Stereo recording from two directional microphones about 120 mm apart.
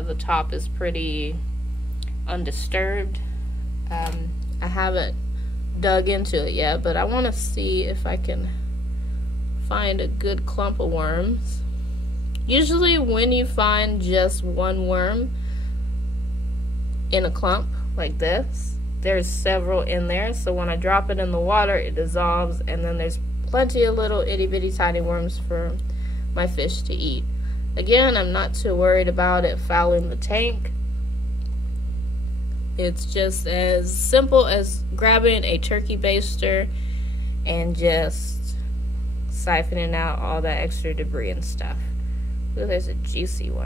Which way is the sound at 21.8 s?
20° left (ahead or behind).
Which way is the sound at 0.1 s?
10° left (ahead or behind).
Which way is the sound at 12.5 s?
45° left (ahead or behind).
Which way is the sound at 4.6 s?
30° left (ahead or behind).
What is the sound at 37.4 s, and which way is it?
Speech, 30° left (ahead or behind).